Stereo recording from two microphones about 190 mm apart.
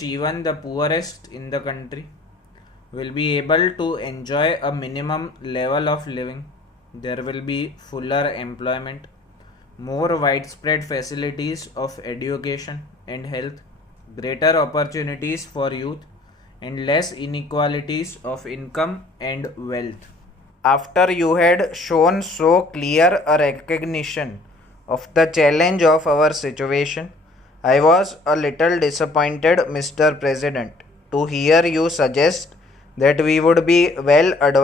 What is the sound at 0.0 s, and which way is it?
Speech, 20° left (ahead or behind).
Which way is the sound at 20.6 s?
Centre (ahead or behind).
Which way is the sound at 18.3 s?
Centre (ahead or behind).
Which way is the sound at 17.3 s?
25° left (ahead or behind).